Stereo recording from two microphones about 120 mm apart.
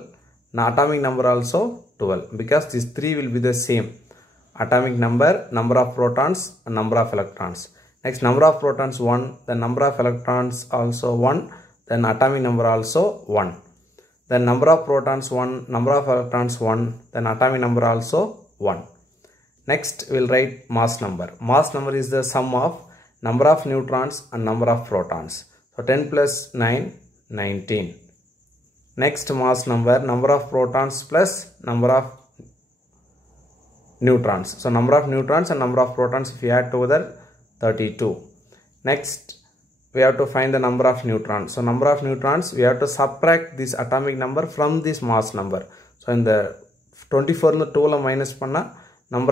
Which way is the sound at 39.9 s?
25° left (ahead or behind).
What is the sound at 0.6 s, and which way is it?
A man's voice, 25° left (ahead or behind).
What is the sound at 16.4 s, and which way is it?
Speech, 25° left (ahead or behind).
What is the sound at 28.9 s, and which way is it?
Speech, 25° left (ahead or behind).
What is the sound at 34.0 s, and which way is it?
Speech, 25° left (ahead or behind).